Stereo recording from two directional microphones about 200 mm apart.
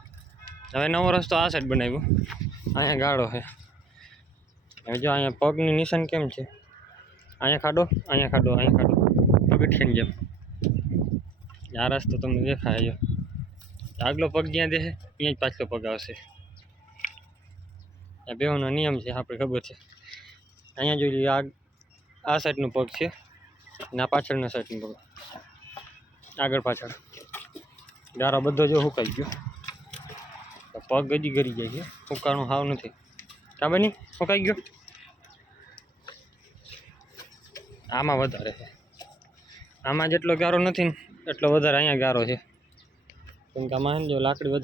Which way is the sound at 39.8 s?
15° left (ahead or behind).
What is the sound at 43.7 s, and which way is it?
Speech, 30° right (ahead or behind).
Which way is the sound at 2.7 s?
15° left (ahead or behind).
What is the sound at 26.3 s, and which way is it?
A man's voice, 10° left (ahead or behind).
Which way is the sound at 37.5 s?
15° left (ahead or behind).